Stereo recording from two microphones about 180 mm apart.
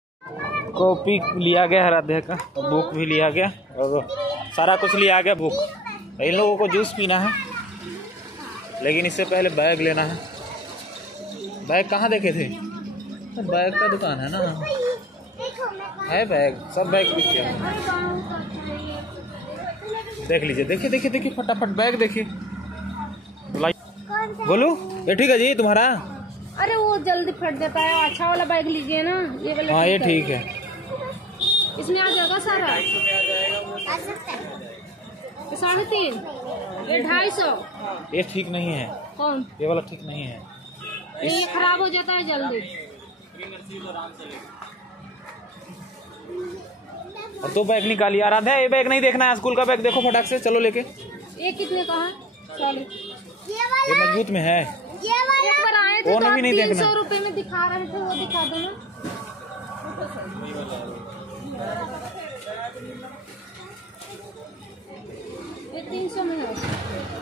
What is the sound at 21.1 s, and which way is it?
Speech, 35° left (ahead or behind).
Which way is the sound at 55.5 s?
25° left (ahead or behind).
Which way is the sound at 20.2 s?
55° left (ahead or behind).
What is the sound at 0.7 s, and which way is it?
Speech, 30° left (ahead or behind).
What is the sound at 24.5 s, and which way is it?
Speech, 50° left (ahead or behind).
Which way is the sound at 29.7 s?
45° left (ahead or behind).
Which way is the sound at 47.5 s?
45° left (ahead or behind).